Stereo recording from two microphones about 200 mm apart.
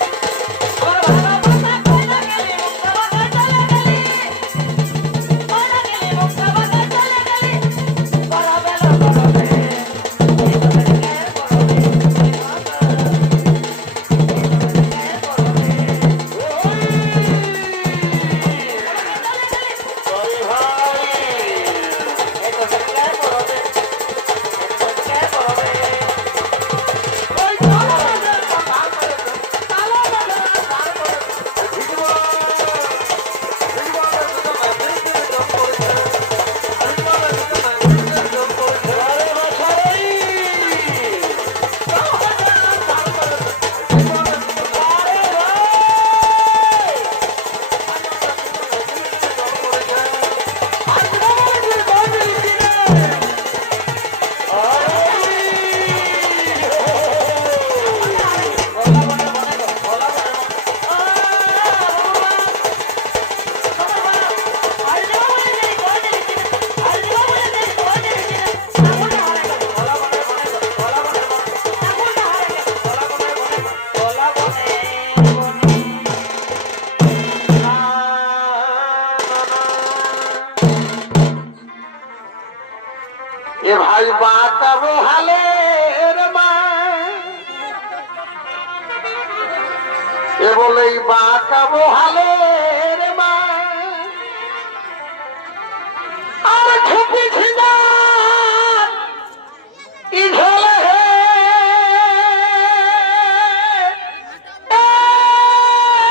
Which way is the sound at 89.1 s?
25° left (ahead or behind).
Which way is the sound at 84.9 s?
25° left (ahead or behind).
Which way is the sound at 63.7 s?
35° left (ahead or behind).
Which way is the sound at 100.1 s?
25° left (ahead or behind).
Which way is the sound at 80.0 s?
25° left (ahead or behind).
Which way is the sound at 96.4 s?
25° left (ahead or behind).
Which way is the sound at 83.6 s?
25° left (ahead or behind).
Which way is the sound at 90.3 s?
25° left (ahead or behind).